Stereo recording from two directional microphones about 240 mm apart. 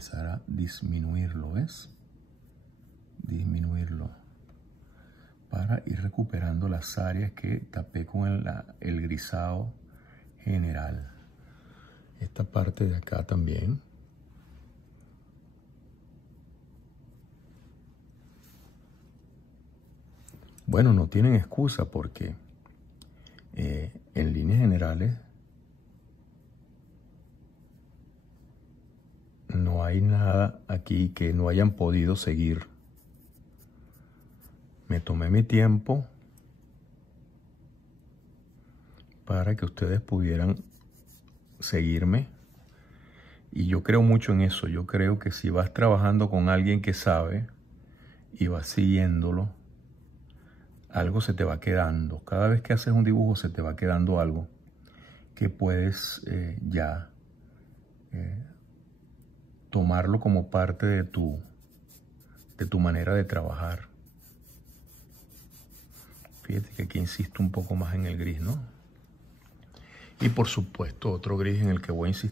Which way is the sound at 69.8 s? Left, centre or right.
Centre.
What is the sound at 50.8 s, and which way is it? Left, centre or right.
Speech, centre.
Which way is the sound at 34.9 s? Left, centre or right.
Centre.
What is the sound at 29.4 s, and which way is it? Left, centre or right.
Speech, centre.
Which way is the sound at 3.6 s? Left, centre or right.
Centre.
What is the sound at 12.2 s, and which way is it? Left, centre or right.
Speech, left.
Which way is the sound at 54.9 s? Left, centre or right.
Centre.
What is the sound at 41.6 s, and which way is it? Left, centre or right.
Speech, centre.